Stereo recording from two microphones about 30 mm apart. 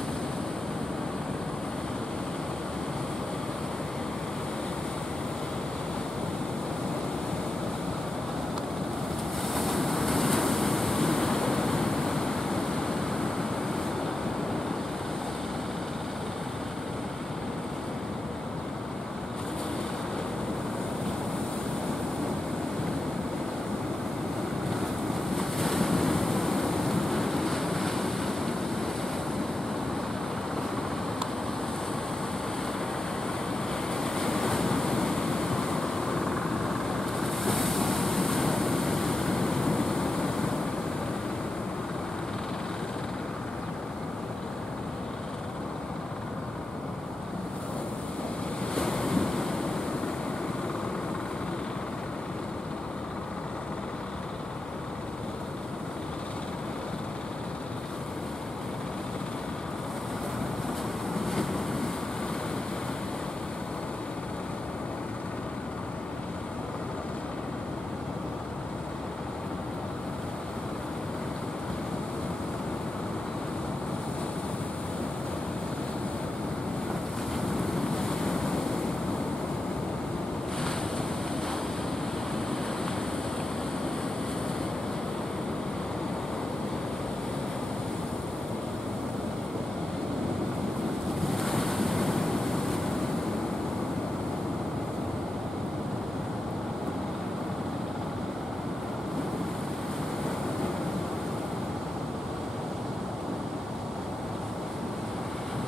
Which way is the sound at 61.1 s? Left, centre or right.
Centre.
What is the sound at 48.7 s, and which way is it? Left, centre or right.
Waves, left.